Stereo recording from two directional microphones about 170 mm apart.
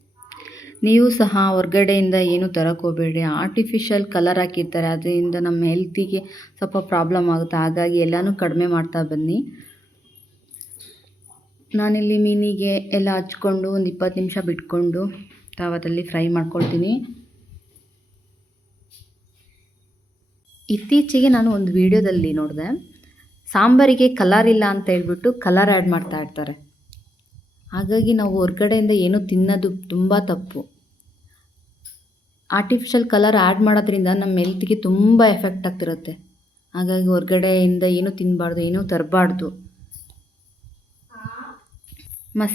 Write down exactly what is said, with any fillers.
ನೀವು ಸಹ ಹೊರಗಡೆಯಿಂದ ಏನು ತರಕ್ಕೆ ಹೋಗಬೇಡಿ. ಆರ್ಟಿಫಿಷಿಯಲ್ ಕಲರ್ ಹಾಕಿರ್ತಾರೆ, ಅದರಿಂದ ನಮ್ಮ ಹೆಲ್ತಿಗೆ ಸ್ವಲ್ಪ ಪ್ರಾಬ್ಲಮ್ ಆಗುತ್ತೆ. ಹಾಗಾಗಿ ಎಲ್ಲನೂ ಕಡಿಮೆ ಮಾಡ್ತಾ ಬನ್ನಿ. ನಾನಿಲ್ಲಿ ಮೀನಿಗೆ ಎಲ್ಲ ಹಚ್ಕೊಂಡು ಒಂದು ಇಪ್ಪತ್ತು ನಿಮಿಷ ಬಿಟ್ಕೊಂಡು ತವದಲ್ಲಿ ಫ್ರೈ ಮಾಡ್ಕೊಳ್ತೀನಿ. ಇತ್ತೀಚೆಗೆ ನಾನು ಒಂದು ವಿಡಿಯೋದಲ್ಲಿ ನೋಡಿದೆ, ಸಾಂಬಾರಿಗೆ ಕಲರ್ ಇಲ್ಲ ಅಂತ ಹೇಳ್ಬಿಟ್ಟು ಕಲರ್ ಆ್ಯಡ್ ಮಾಡ್ತಾ ಇರ್ತಾರೆ. ಹಾಗಾಗಿ ನಾವು ಹೊರಗಡೆಯಿಂದ ಏನೂ ತಿನ್ನೋದು ತುಂಬ ತಪ್ಪು. ಆರ್ಟಿಫಿಷಿಯಲ್ ಕಲರ್ ಆ್ಯಡ್ ಮಾಡೋದ್ರಿಂದ ನಮ್ಮ ಹೆಲ್ತ್ಗೆ ತುಂಬ ಎಫೆಕ್ಟ್ ಆಗ್ತಿರುತ್ತೆ. ಹಾಗಾಗಿ ಹೊರಗಡೆಯಿಂದ ಏನೂ ತಿನ್ನಬಾರ್ದು, ಏನೂ ತರಬಾರ್ದು.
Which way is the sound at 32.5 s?
15° left (ahead or behind).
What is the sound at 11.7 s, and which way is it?
Speech, 15° left (ahead or behind).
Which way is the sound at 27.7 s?
25° left (ahead or behind).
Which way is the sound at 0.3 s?
20° left (ahead or behind).